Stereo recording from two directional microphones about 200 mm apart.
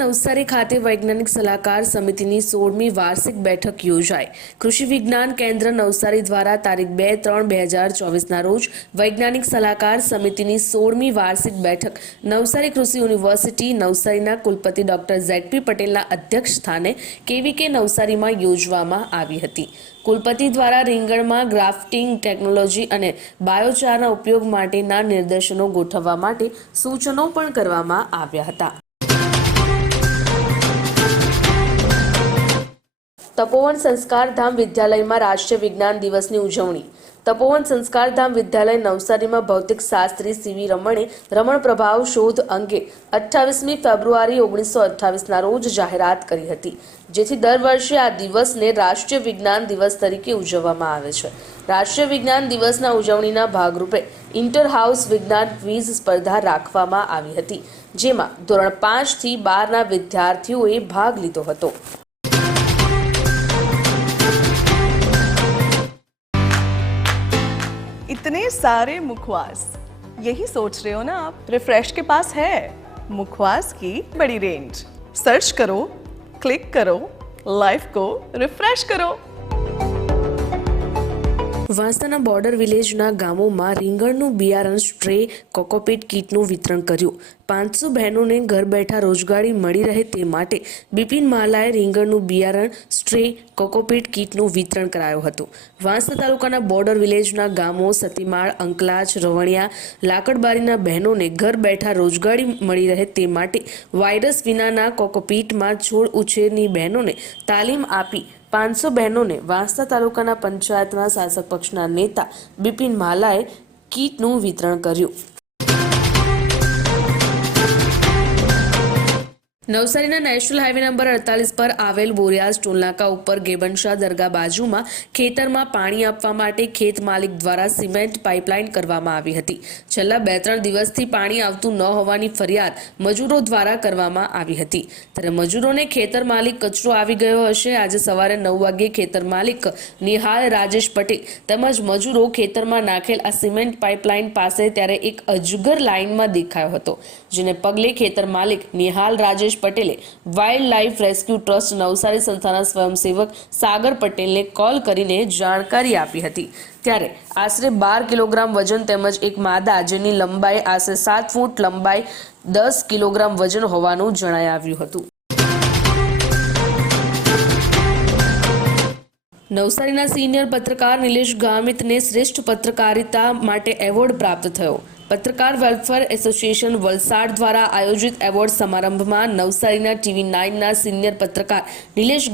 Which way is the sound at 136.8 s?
45° right (ahead or behind).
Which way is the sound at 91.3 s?
50° right (ahead or behind).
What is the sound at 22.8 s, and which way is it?
Speech, 40° right (ahead or behind).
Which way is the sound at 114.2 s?
20° right (ahead or behind).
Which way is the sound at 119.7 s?
50° right (ahead or behind).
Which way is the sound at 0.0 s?
50° right (ahead or behind).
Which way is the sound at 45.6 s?
Centre (ahead or behind).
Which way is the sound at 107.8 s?
10° right (ahead or behind).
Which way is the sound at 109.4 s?
25° right (ahead or behind).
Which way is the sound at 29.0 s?
Centre (ahead or behind).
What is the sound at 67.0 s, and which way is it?
Music, centre (ahead or behind).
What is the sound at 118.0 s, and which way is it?
Music, centre (ahead or behind).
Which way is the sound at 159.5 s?
20° right (ahead or behind).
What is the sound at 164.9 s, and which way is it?
Music, centre (ahead or behind).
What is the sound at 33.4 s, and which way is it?
A woman's voice, 20° left (ahead or behind).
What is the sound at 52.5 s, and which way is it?
A woman's voice, centre (ahead or behind).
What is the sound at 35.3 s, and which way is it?
A woman's voice, centre (ahead or behind).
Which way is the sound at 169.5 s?
45° right (ahead or behind).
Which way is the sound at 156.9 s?
20° right (ahead or behind).